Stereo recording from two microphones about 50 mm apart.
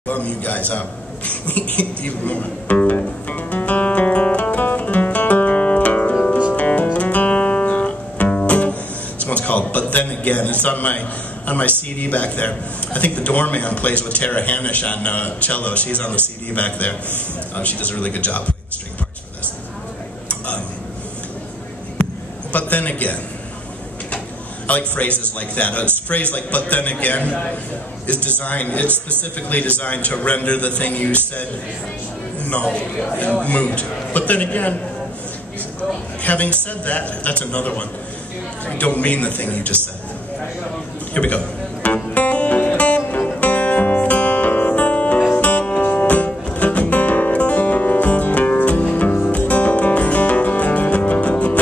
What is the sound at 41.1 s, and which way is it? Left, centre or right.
A man's voice, left.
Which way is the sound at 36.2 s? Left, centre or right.
Left.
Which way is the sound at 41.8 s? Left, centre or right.
Left.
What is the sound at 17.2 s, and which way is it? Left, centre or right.
Speech, left.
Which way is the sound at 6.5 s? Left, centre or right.
Left.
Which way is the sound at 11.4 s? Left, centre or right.
Left.